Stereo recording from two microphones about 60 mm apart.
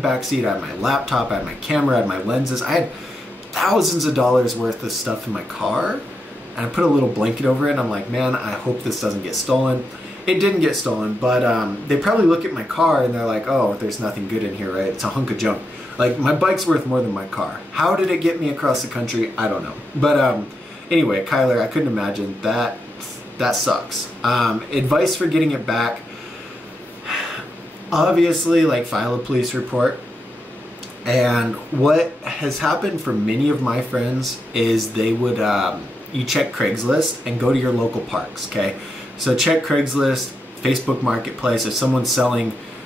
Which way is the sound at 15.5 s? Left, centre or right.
Centre.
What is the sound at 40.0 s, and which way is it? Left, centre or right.
Speech, centre.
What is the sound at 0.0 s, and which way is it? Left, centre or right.
Speech, centre.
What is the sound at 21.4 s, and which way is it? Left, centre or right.
Speech, centre.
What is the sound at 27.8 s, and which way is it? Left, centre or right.
Speech, centre.